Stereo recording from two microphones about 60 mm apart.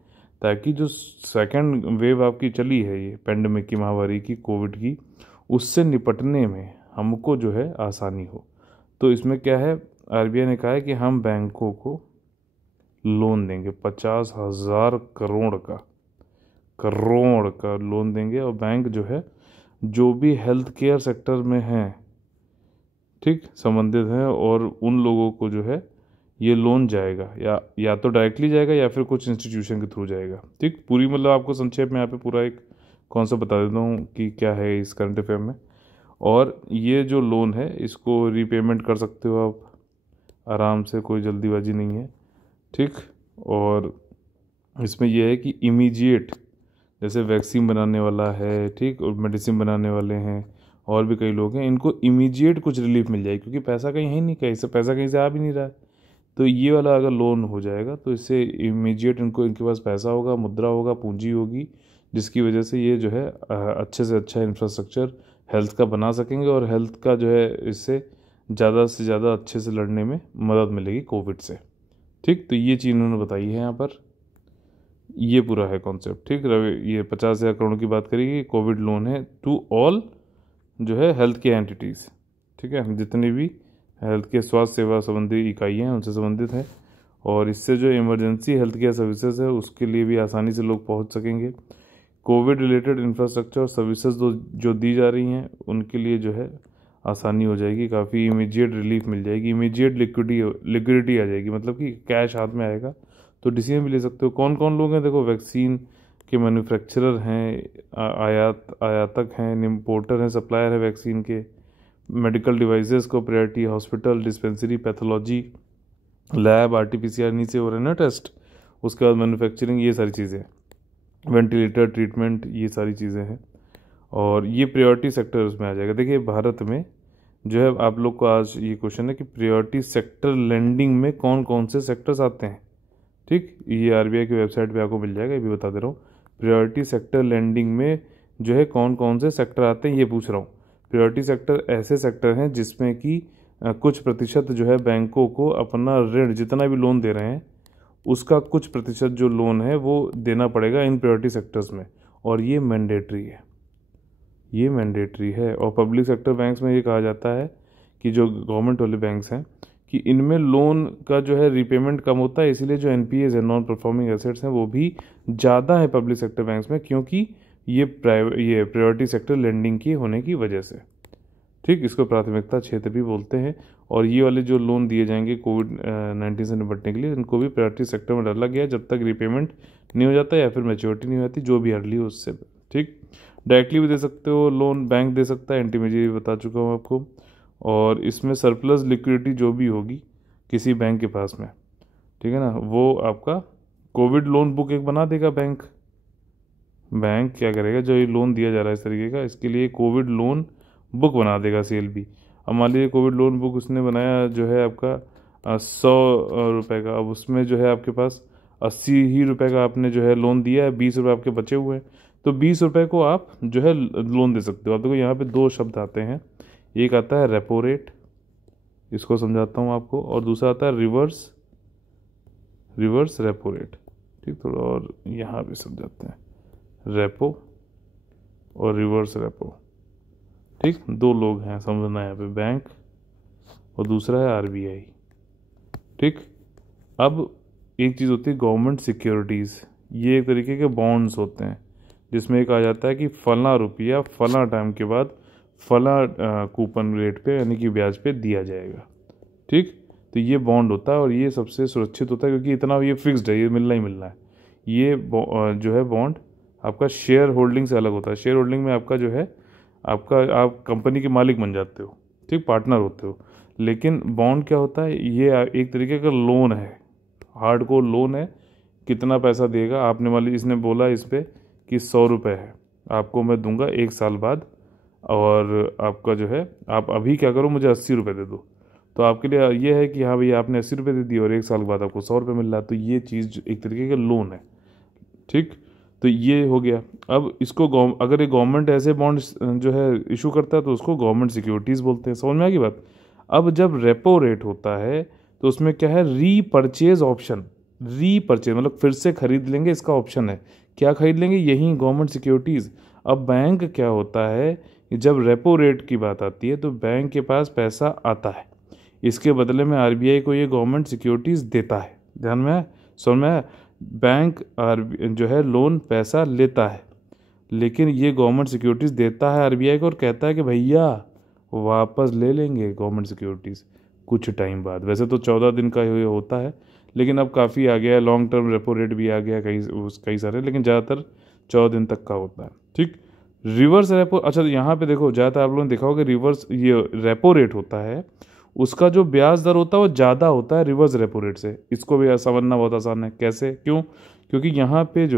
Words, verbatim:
ताकि जो second wave आपकी चली है ये पेंडेमिक की, महामारी की, कोविड की, उससे निपटने में हमको जो है आसानी हो। तो इसमें क्या है, आरबीआई ने कहा है कि हम बैंकों को लोन देंगे, पचास हज़ार करोड़ का करोड़ का लोन देंगे, और बैंक जो है जो भी हेल्थ केयर सेक्टर में हैं, ठीक, संबंधित हैं, और उन लोगों को जो है ये लोन जाएगा, या या तो डायरेक्टली जाएगा या फिर कुछ इंस्टीट्यूशन के थ्रू जाएगा। ठीक, पूरी मतलब आपको संक्षेप में यहाँ पे पूरा एक कॉन्सेप्ट बता देता हूँ कि क्या है इस करंट अफेयर में। और ये जो लोन है इसको रीपेमेंट कर सकते हो आप आराम से, कोई जल्दीबाजी नहीं है। ठीक, और इसमें यह है कि इमीडिएट, जैसे वैक्सीन बनाने वाला है, ठीक, और मेडिसिन बनाने वाले हैं, और भी कई लोग हैं, इनको इमीडिएट कुछ रिलीफ मिल जाएगी, क्योंकि पैसा कहीं है नहीं, कहीं से पैसा कहीं से आ भी नहीं रहा है। तो ये वाला अगर लोन हो जाएगा तो इससे इमीडिएट इनको, इनके पास पैसा होगा, मुद्रा होगा, पूंजी होगी, जिसकी वजह से ये जो है अच्छे से अच्छा इंफ्रास्ट्रक्चर हेल्थ का बना सकेंगे, और हेल्थ का जो है इससे ज़्यादा से ज़्यादा अच्छे से लड़ने में मदद मिलेगी कोविड से। ठीक, तो ये चीज़ उन्होंने बताई है यहाँ पर, ये पूरा है कॉन्सेप्ट। ठीक, ये पचास हज़ार करोड़ की बात करेगी, कोविड लोन है टू ऑल जो है हेल्थ केयर एंटिटीज़। ठीक है, जितनी भी हेल्थ केयर स्वास्थ्य सेवा संबंधी इकाइयाँ हैं उनसे संबंधित है, और इससे जो इमरजेंसी हेल्थ केयर सर्विसेज है उसके लिए भी आसानी से लोग पहुंच सकेंगे। कोविड रिलेटेड इंफ्रास्ट्रक्चर और सर्विसेज जो दी जा रही हैं उनके लिए जो है आसानी हो जाएगी, काफ़ी इमीडिएट रिलीफ मिल जाएगी, इमीडिएट लिक्विडिटी लिक्विडिटी आ जाएगी, मतलब कि कैश हाथ में आएगा तो डिसीजन भी ले सकते हो। कौन कौन लोग हैं, देखो वैक्सीन के मैन्युफैक्चरर हैं, आयात आयातक हैं, इम्पोर्टर हैं, सप्लायर है वैक्सीन के, मेडिकल डिवाइसेस को priority, hospital, dispensary, pathology lab, R T P C R नीचे हो रहे हैं ना टेस्ट, उसके बाद मैन्युफैक्चरिंग, ये सारी चीज़ें, वेंटिलेटर ट्रीटमेंट, ये सारी चीज़ें हैं, और ये प्रायोरिटी सेक्टर उसमें आ जाएगा। देखिए भारत में जो है, आप लोग को आज ये क्वेश्चन है कि प्रायोरिटी सेक्टर लेंडिंग में कौन कौन से सेक्टर्स आते हैं। ठीक, ये आरबीआई की वेबसाइट पे आपको मिल जाएगा, ये भी बता दे रहा हूँ। प्रायोरिटी सेक्टर लेंडिंग में जो है कौन कौन से सेक्टर आते हैं ये पूछ रहा हूँ। प्रायोरिटी सेक्टर ऐसे सेक्टर हैं जिसमें कि कुछ प्रतिशत जो है बैंकों को अपना ऋण, जितना भी लोन दे रहे हैं उसका कुछ प्रतिशत जो लोन है वो देना पड़ेगा इन प्रायोरिटी सेक्टर्स में, और ये मैंडेटरी है, ये मैंडेटरी है। और पब्लिक सेक्टर बैंक्स में ये कहा जाता है कि जो गवर्नमेंट वाले बैंक्स हैं कि इनमें लोन का जो है रीपेमेंट कम होता है, इसीलिए जो एनपीएज है, नॉन परफॉर्मिंग एसेट्स हैं, वो भी ज़्यादा है पब्लिक सेक्टर बैंक्स में, क्योंकि ये प्राइवेट ये प्रायोरिटी सेक्टर लेंडिंग की होने की वजह से। ठीक, इसको प्राथमिकता क्षेत्र भी बोलते हैं। और ये वाले जो लोन दिए जाएंगे कोविड नाइन्टीन से निपटने के लिए, इनको भी प्रायोरिटी सेक्टर में डाला गया जब तक रीपेमेंट नहीं हो जाता या फिर मैच्योरिटी नहीं हो जाती, जो भी अर्ली हो उससे। ठीक, डायरेक्टली भी दे सकते हो लोन, बैंक दे सकता है, इंटरमीडिएट भी बता चुका हूँ आपको। और इसमें सरप्लस लिक्विडिटी जो भी होगी किसी बैंक के पास में, ठीक है ना, वो आपका कोविड लोन बुक एक बना देगा बैंक। बैंक क्या करेगा, जो ये लोन दिया जा रहा है इस तरीके का, इसके लिए कोविड लोन बुक बना देगा सीएलबी। अब मान लीजिए कोविड लोन बुक उसने बनाया जो है आपका सौ रुपये का, अब उसमें जो है आपके पास अस्सी ही रुपये का आपने जो है लोन दिया है, बीस रुपये आपके बचे हुए हैं, तो बीस रुपये को आप जो है लोन दे सकते हो। अब देखो यहाँ पे दो शब्द आते हैं, एक आता है रेपो रेट, इसको समझाता हूँ आपको, और दूसरा आता है रिवर्स रिवर्स रेपो रेट। ठीक, थोड़ा और यहाँ भी समझाते हैं, रेपो और रिवर्स रेपो। ठीक, दो लोग हैं समझना यहाँ पे, बैंक और दूसरा है आरबीआई। ठीक, अब एक चीज़ होती है गवर्नमेंट सिक्योरिटीज़, ये एक तरीके के बॉन्ड्स होते हैं जिसमें एक आ जाता है कि फला रुपया फला टाइम के बाद फला कूपन रेट पे यानी कि ब्याज पे दिया जाएगा। ठीक, तो ये बॉन्ड होता है और ये सबसे सुरक्षित होता है क्योंकि इतना ये फिक्स्ड है, ये मिलना ही मिलना है। ये जो है बॉन्ड आपका शेयर होल्डिंग से अलग होता है। शेयर होल्डिंग में आपका जो है आपका आप कंपनी के मालिक बन जाते हो, ठीक, पार्टनर होते हो, लेकिन बॉन्ड क्या होता है, ये एक तरीके का लोन है, हार्डकोर लोन है। कितना पैसा देगा आपने, मान लीजिए इसने बोला इस पर कि सौ रुपये है, आपको मैं दूंगा एक साल बाद, और आपका जो है आप अभी क्या करो मुझे अस्सी रुपये दे दो, तो आपके लिए ये है कि हाँ भैया आपने अस्सी रुपये दे दिए और एक साल बाद आपको सौ रुपये मिल रहा है, तो ये चीज़ एक तरीके का लोन है। ठीक, तो ये हो गया। अब इसको अगर ये गवर्नमेंट ऐसे बॉन्ड जो है इशू करता है तो उसको गवर्नमेंट सिक्योरिटीज़ बोलते हैं। समझ में आ गई बात। अब जब रेपो रेट होता है तो उसमें क्या है, रीपर्चेज ऑप्शन, रीपर्चेज मतलब फिर से खरीद लेंगे, इसका ऑप्शन है। क्या खरीद लेंगे, यही गवर्नमेंट सिक्योरिटीज़। अब बैंक क्या होता है, जब रेपो रेट की बात आती है तो बैंक के पास पैसा आता है, इसके बदले में आरबीआई को ये गवर्नमेंट सिक्योरिटीज़ देता है। ध्यान में है, समझ में है। बैंक आर जो है लोन पैसा लेता है, लेकिन ये गवर्नमेंट सिक्योरिटीज़ देता है आरबीआई को और कहता है कि भैया वापस ले लेंगे गवर्नमेंट सिक्योरिटीज़ कुछ टाइम बाद। वैसे तो चौदह दिन का ये होता है, लेकिन अब काफ़ी आ गया है, लॉन्ग टर्म रेपो रेट भी आ गया कई कई सारे, लेकिन ज़्यादातर चौदह दिन तक का होता है। ठीक, रिवर्स रेपो, अच्छा यहाँ पे देखो ज़्यादातर आप लोगों ने देखा होगा रिवर्स ये रेपो रेट होता है, उसका जो ब्याज दर होता है वो ज़्यादा होता है रिवर्स रेपो रेट से। इसको भी समझना बहुत आसान है। कैसे, क्यों, क्योंकि यहाँ पे जो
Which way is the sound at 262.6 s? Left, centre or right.
Right.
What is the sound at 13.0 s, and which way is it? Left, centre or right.
Speech, right.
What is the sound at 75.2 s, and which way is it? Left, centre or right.
Speech, centre.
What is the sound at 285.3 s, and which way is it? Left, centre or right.
Speech, centre.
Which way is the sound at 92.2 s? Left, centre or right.
Right.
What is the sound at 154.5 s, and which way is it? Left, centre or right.
Speech, right.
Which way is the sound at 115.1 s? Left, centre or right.
Centre.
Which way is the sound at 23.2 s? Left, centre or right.
Centre.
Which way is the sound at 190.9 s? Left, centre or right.
Right.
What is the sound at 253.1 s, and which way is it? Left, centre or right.
Speech, right.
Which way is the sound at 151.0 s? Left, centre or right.
Right.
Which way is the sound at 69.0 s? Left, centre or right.
Centre.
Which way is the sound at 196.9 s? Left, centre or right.
Right.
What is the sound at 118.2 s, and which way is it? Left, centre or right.
Speech, right.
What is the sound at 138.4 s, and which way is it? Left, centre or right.
Speech, right.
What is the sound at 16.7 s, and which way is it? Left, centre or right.
Speech, right.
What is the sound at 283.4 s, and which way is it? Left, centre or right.
Speech, centre.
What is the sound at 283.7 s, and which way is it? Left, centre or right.
Speech, centre.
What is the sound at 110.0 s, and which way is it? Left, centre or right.
Speech, right.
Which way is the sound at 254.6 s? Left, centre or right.
Right.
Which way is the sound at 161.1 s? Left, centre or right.
Right.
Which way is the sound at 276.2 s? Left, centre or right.
Right.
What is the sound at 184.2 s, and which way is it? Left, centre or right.
Speech, right.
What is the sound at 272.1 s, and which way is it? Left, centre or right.
Speech, right.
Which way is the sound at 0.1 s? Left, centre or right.
Right.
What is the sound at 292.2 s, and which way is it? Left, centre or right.
Speech, centre.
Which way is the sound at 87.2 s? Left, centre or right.
Right.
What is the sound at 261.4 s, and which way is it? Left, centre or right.
Speech, centre.